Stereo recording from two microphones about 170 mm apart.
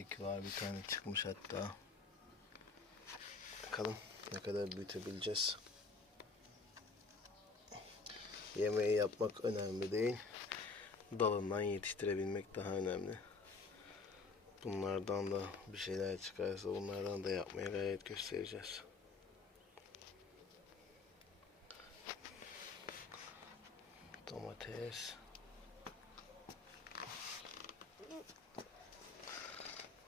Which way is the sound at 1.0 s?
15° left (ahead or behind).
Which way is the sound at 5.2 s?
30° right (ahead or behind).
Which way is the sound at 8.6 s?
15° right (ahead or behind).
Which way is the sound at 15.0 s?
Centre (ahead or behind).